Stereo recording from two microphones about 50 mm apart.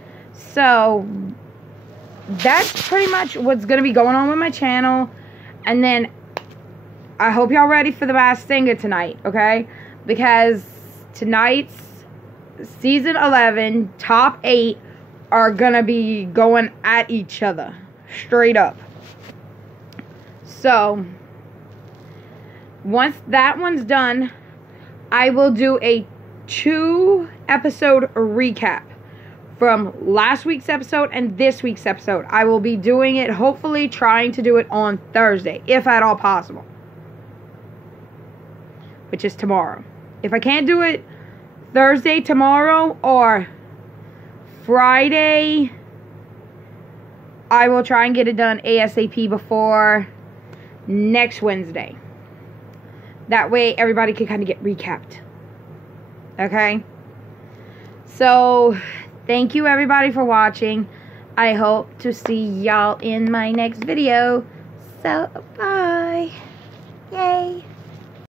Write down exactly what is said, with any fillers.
So that's pretty much what's going to be going on with my channel. And then I hope y'all ready for the Masked Singer tonight, okay? Because tonight's season eleven top eight are going to be going at each other. Straight up. So once that one's done, I will do a two episode recap from last week's episode and this week's episode. I will be doing it, hopefully trying to do it on Thursday, if at all possible. Which is tomorrow. If I can't do it Thursday, tomorrow, or Friday, I will try and get it done ASAP before next Wednesday. That way everybody can kind of get recapped. Okay? So, thank you everybody for watching. I hope to see y'all in my next video. So, bye. Yay.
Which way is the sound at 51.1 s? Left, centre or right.
Left.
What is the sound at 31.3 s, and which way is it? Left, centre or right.
A woman's voice, left.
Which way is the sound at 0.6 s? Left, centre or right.
Left.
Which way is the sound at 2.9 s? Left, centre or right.
Left.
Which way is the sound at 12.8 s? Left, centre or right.
Left.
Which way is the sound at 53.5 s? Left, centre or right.
Left.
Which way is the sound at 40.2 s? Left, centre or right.
Left.